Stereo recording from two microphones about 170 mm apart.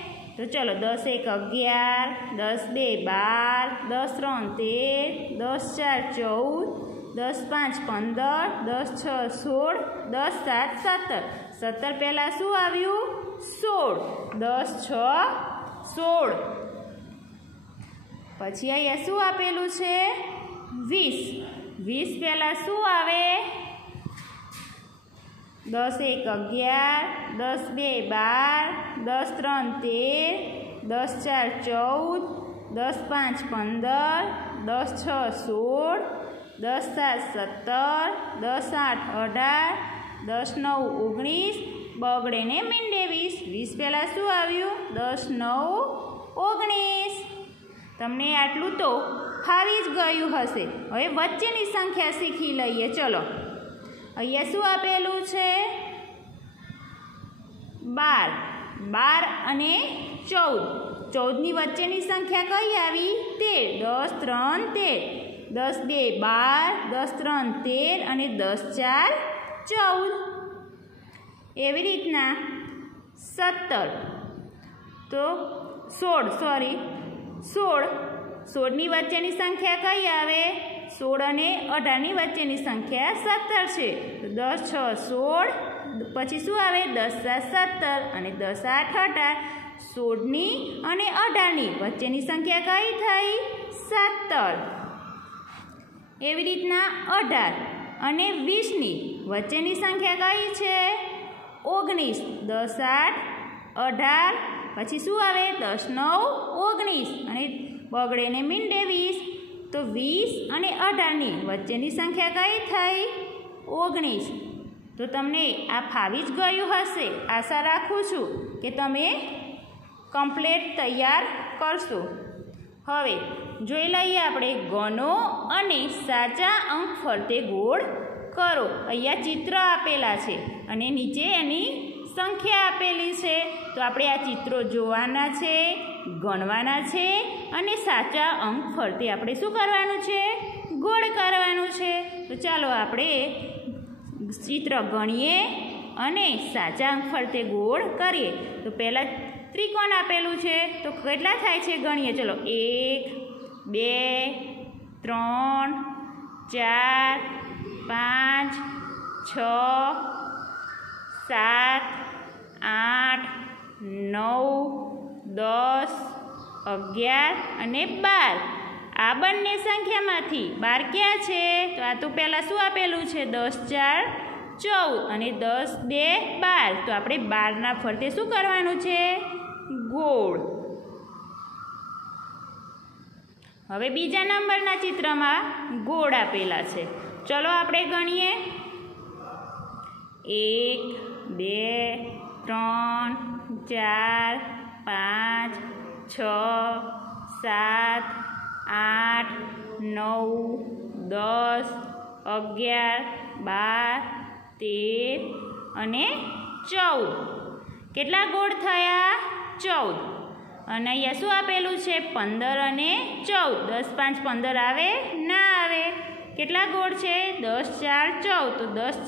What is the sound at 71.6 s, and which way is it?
A woman's voice, 15° left (ahead or behind).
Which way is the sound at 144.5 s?
15° left (ahead or behind).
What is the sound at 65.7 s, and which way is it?
A woman's voice, 20° left (ahead or behind).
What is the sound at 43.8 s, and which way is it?
A woman's voice, 15° left (ahead or behind).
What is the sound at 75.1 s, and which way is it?
A woman's voice, 15° left (ahead or behind).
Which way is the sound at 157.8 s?
10° left (ahead or behind).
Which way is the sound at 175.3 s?
5° left (ahead or behind).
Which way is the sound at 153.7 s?
10° left (ahead or behind).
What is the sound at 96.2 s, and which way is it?
A woman's voice, 15° left (ahead or behind).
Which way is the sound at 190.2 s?
10° left (ahead or behind).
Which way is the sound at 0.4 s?
10° left (ahead or behind).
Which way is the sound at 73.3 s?
15° left (ahead or behind).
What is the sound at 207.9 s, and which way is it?
A woman's voice, 10° left (ahead or behind).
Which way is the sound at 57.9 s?
20° left (ahead or behind).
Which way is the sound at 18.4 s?
20° left (ahead or behind).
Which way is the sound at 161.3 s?
5° left (ahead or behind).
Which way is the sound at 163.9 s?
Centre (ahead or behind).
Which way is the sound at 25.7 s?
15° left (ahead or behind).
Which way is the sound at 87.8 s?
15° left (ahead or behind).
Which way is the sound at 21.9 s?
15° left (ahead or behind).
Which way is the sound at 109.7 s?
15° left (ahead or behind).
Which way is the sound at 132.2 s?
10° left (ahead or behind).